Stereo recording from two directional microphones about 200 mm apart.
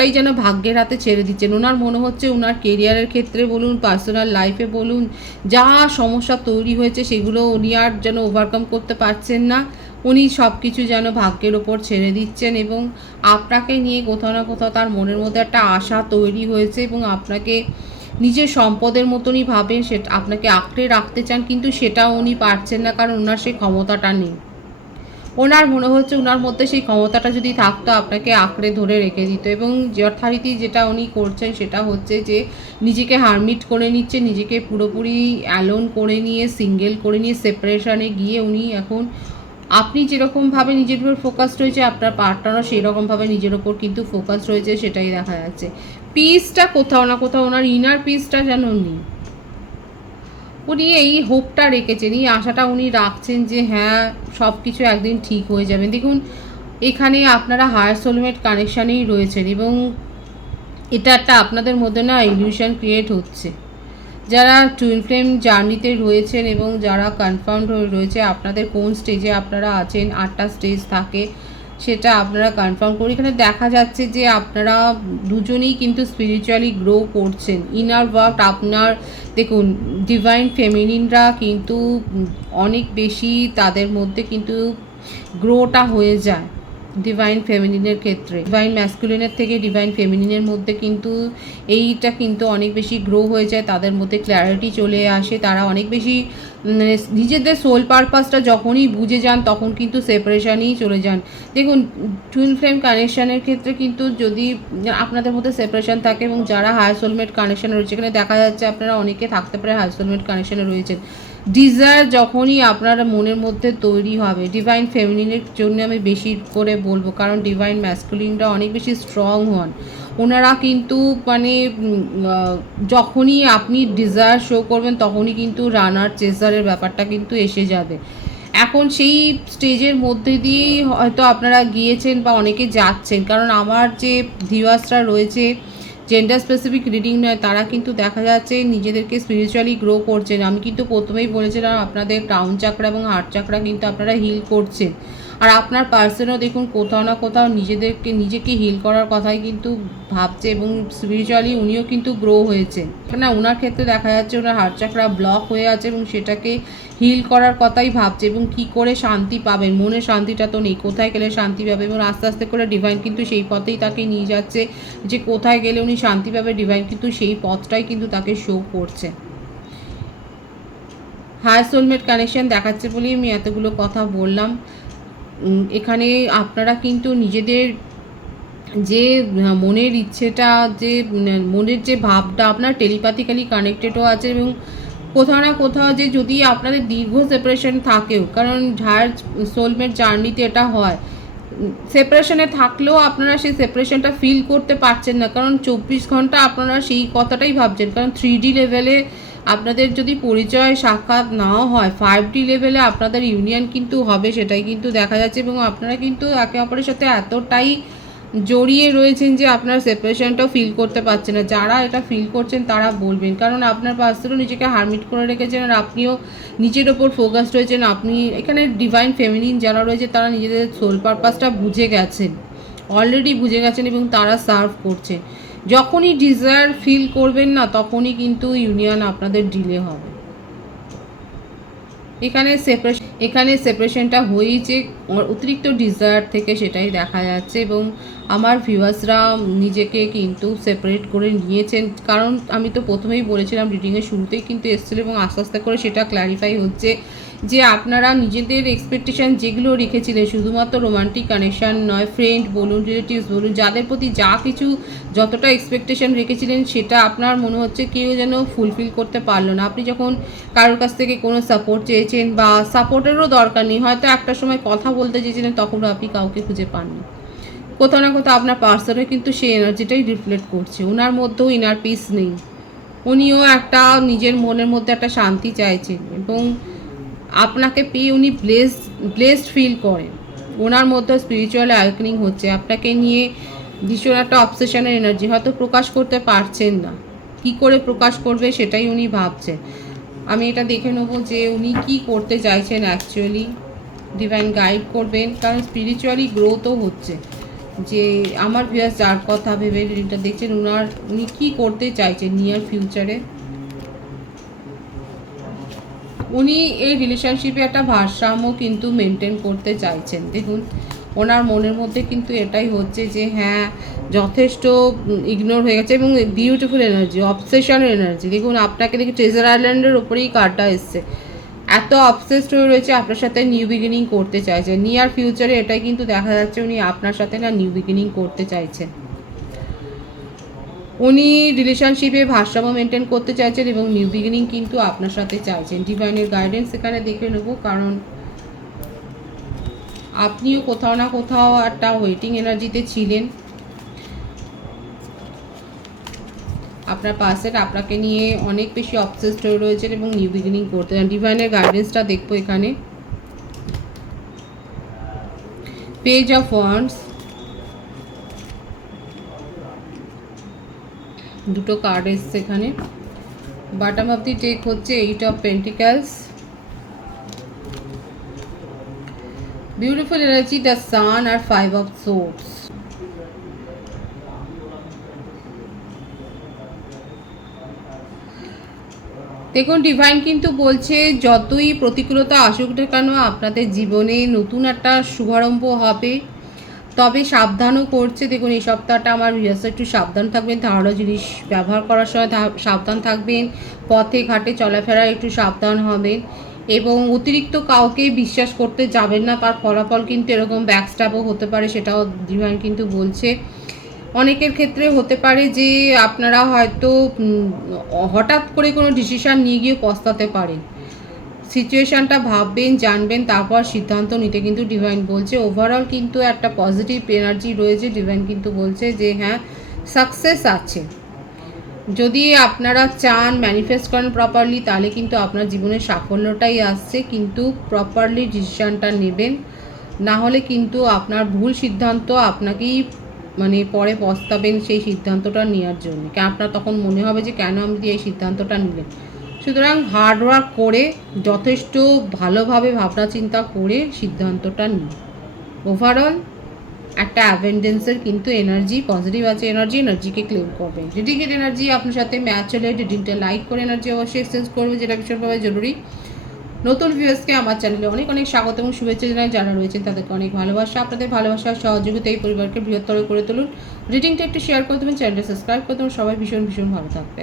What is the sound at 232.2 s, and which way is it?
A woman's voice, 60° right (ahead or behind).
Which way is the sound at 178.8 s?
60° right (ahead or behind).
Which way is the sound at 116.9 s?
55° right (ahead or behind).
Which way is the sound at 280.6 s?
55° right (ahead or behind).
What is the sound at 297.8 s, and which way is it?
A woman's voice, 60° right (ahead or behind).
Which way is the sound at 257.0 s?
55° right (ahead or behind).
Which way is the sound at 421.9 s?
55° right (ahead or behind).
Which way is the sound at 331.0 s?
50° right (ahead or behind).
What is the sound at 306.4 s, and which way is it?
A woman's voice, 55° right (ahead or behind).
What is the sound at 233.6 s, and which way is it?
A woman's voice, 55° right (ahead or behind).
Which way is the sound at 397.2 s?
55° right (ahead or behind).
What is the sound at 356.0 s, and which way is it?
A woman's voice, 55° right (ahead or behind).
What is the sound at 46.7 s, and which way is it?
A woman's voice, 50° right (ahead or behind).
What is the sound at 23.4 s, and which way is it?
A woman's voice, 55° right (ahead or behind).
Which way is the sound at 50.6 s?
55° right (ahead or behind).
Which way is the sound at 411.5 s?
50° right (ahead or behind).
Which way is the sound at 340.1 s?
55° right (ahead or behind).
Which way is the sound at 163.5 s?
55° right (ahead or behind).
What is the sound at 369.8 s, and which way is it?
A woman's voice, 55° right (ahead or behind).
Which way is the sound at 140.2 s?
55° right (ahead or behind).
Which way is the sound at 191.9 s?
55° right (ahead or behind).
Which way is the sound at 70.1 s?
55° right (ahead or behind).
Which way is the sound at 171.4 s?
60° right (ahead or behind).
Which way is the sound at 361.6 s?
50° right (ahead or behind).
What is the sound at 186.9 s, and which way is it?
A woman's voice, 55° right (ahead or behind).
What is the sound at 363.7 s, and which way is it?
A woman's voice, 55° right (ahead or behind).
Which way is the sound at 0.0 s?
55° right (ahead or behind).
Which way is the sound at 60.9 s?
55° right (ahead or behind).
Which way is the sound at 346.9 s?
55° right (ahead or behind).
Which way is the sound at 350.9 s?
50° right (ahead or behind).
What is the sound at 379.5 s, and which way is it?
A woman's voice, 55° right (ahead or behind).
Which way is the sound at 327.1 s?
55° right (ahead or behind).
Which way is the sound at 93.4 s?
55° right (ahead or behind).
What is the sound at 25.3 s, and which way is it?
A woman's voice, 60° right (ahead or behind).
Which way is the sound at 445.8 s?
50° right (ahead or behind).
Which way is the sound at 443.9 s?
50° right (ahead or behind).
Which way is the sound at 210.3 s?
55° right (ahead or behind).